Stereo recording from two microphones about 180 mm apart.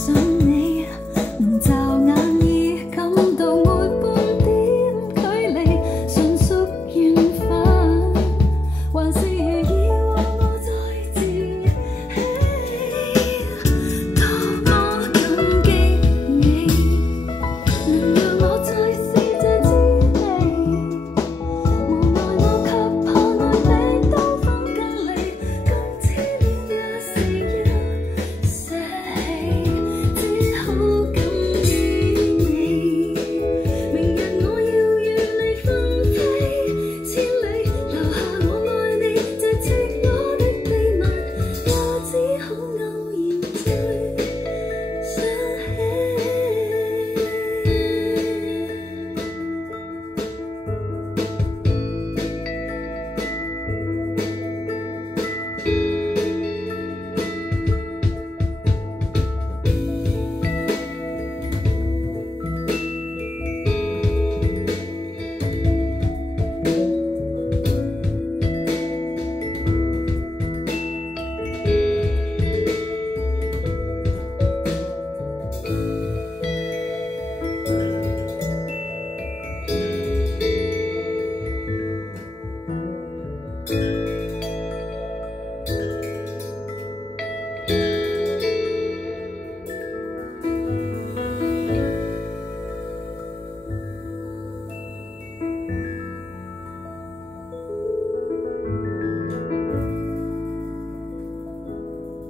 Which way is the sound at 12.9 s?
20° left (ahead or behind).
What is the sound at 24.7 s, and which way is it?
Music, 35° left (ahead or behind).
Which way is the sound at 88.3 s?
Centre (ahead or behind).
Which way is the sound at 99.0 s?
40° left (ahead or behind).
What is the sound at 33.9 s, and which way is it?
Music, 5° left (ahead or behind).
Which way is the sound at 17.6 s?
20° left (ahead or behind).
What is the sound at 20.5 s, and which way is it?
Music, 20° left (ahead or behind).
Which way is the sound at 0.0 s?
10° left (ahead or behind).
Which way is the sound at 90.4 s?
35° left (ahead or behind).